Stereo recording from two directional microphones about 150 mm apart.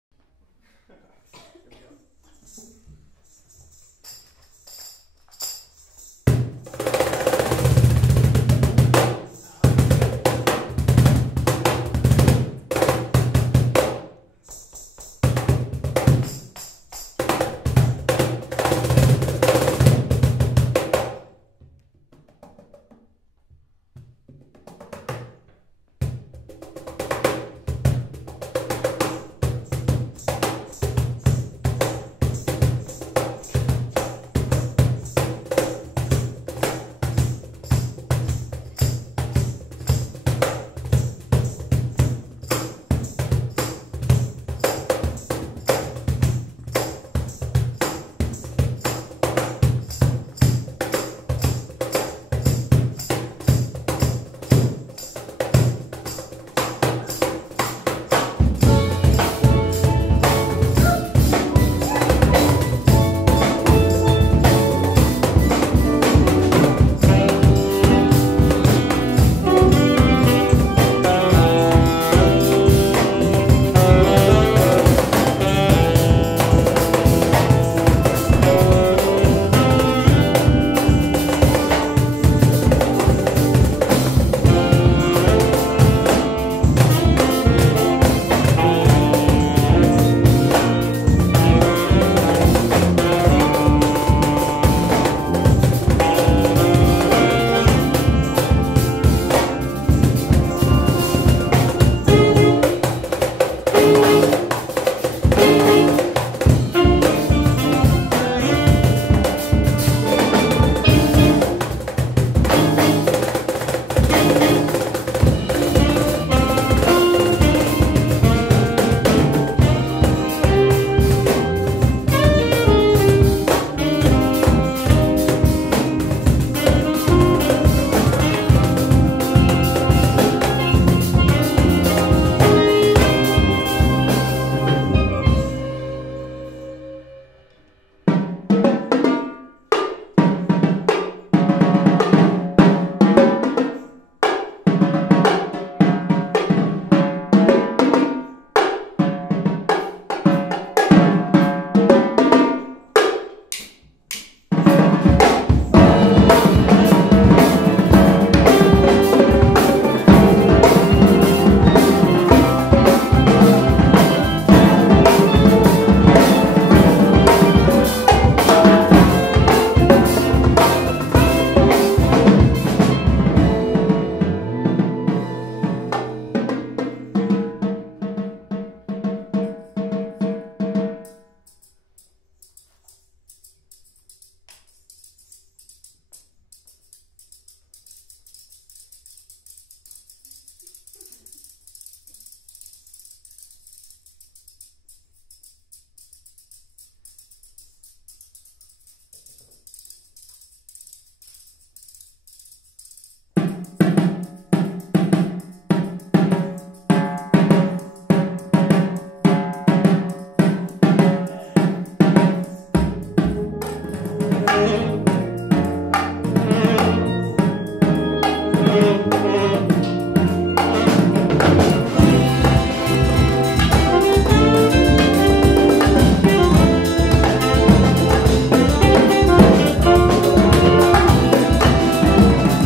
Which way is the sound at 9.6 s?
Centre (ahead or behind).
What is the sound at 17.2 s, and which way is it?
Music, centre (ahead or behind).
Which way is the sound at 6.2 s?
Centre (ahead or behind).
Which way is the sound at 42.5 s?
Centre (ahead or behind).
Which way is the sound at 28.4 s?
Centre (ahead or behind).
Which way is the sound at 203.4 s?
10° left (ahead or behind).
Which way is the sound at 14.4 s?
Centre (ahead or behind).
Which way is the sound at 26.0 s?
Centre (ahead or behind).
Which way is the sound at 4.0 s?
5° left (ahead or behind).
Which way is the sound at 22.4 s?
Centre (ahead or behind).